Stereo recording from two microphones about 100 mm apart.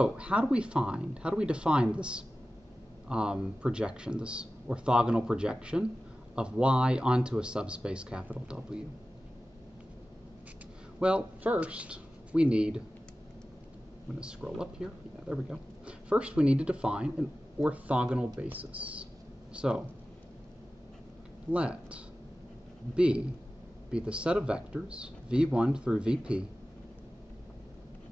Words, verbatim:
So how do we find, how do we define this um, projection, this orthogonal projection of y onto a subspace capital W? Well, first we need, I'm going to scroll up here, yeah, there we go. First we need to define an orthogonal basis. So let B be the set of vectors v one through vp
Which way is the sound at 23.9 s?
10° right (ahead or behind).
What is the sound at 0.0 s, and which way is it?
A man's voice, 10° right (ahead or behind).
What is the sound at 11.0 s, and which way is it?
Speech, 10° right (ahead or behind).